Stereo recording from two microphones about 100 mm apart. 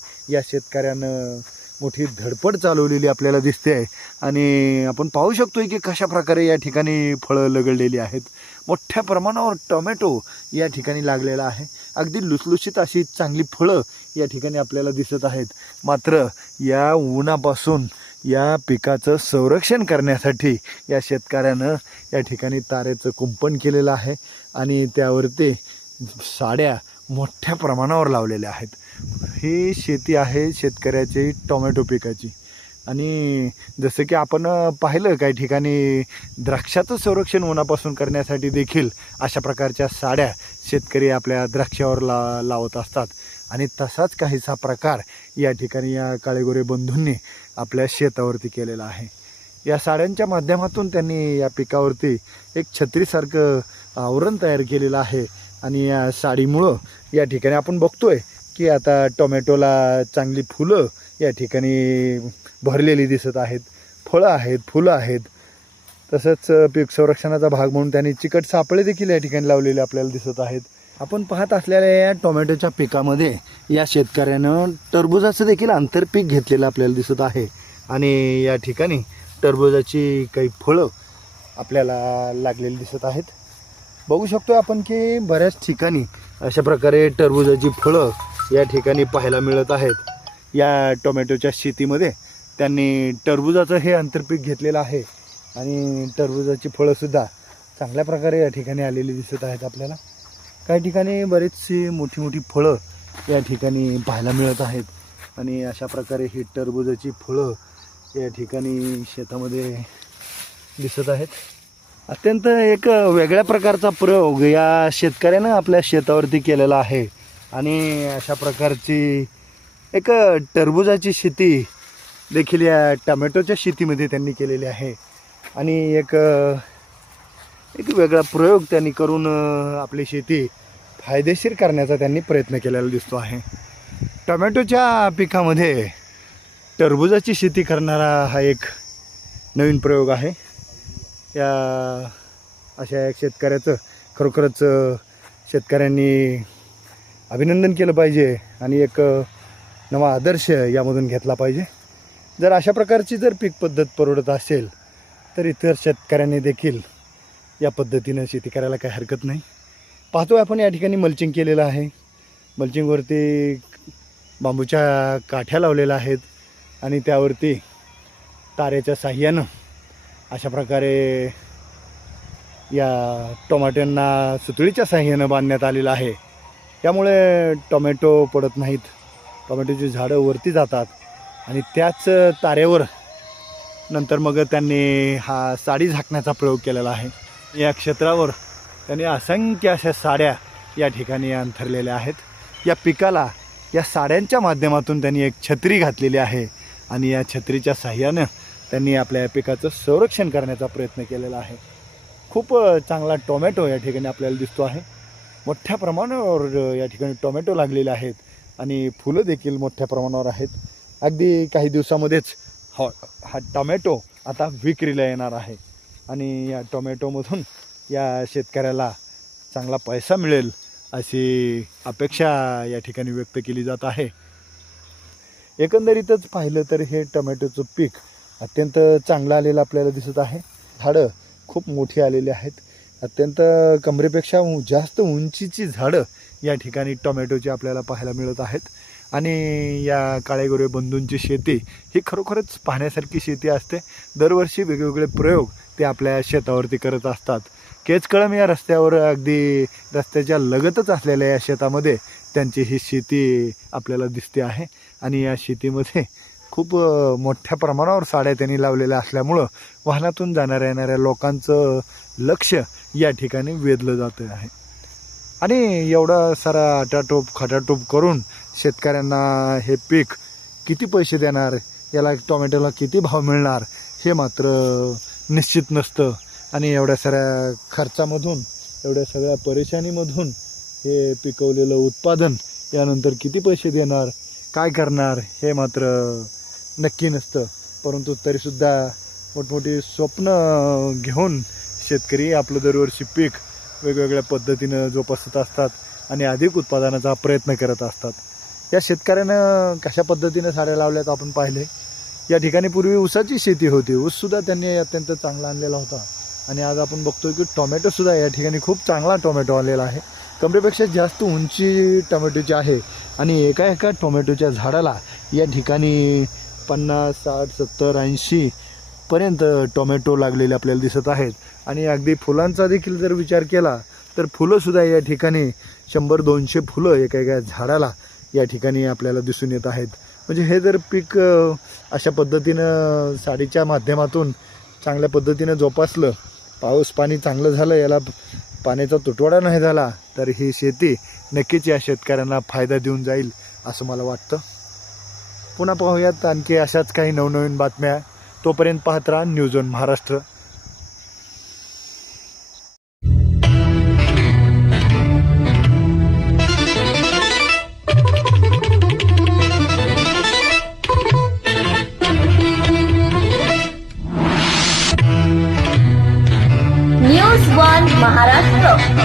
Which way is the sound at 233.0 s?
55° right (ahead or behind).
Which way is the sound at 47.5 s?
20° right (ahead or behind).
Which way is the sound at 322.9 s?
30° left (ahead or behind).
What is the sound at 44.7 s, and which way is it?
Cricket, 5° right (ahead or behind).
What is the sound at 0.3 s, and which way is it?
Cricket, 30° right (ahead or behind).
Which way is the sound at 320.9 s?
25° left (ahead or behind).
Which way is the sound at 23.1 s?
45° right (ahead or behind).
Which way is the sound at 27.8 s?
25° right (ahead or behind).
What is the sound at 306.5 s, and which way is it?
Cricket, 60° left (ahead or behind).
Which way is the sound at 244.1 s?
20° right (ahead or behind).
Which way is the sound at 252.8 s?
5° right (ahead or behind).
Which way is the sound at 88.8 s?
15° right (ahead or behind).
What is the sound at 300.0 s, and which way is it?
Cricket, 50° left (ahead or behind).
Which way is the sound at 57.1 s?
20° right (ahead or behind).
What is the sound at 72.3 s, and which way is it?
Speech, 35° right (ahead or behind).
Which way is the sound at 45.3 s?
25° right (ahead or behind).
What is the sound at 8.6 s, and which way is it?
Speech, 15° right (ahead or behind).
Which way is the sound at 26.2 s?
60° right (ahead or behind).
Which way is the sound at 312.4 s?
80° left.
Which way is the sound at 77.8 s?
15° right (ahead or behind).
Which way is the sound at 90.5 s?
20° right (ahead or behind).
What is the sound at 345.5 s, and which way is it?
Speech, 45° left (ahead or behind).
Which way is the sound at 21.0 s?
15° right (ahead or behind).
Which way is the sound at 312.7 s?
65° left (ahead or behind).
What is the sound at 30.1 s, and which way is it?
Speech, 10° right (ahead or behind).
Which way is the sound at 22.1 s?
30° right (ahead or behind).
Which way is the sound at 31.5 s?
45° right (ahead or behind).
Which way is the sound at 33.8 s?
25° right (ahead or behind).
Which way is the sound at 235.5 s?
15° right (ahead or behind).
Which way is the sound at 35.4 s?
10° right (ahead or behind).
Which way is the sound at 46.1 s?
35° right (ahead or behind).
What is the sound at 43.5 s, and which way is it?
Cricket, 25° right (ahead or behind).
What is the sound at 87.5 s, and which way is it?
Speech, 30° right (ahead or behind).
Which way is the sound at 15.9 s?
15° right (ahead or behind).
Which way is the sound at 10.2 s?
35° right (ahead or behind).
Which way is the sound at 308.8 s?
35° left (ahead or behind).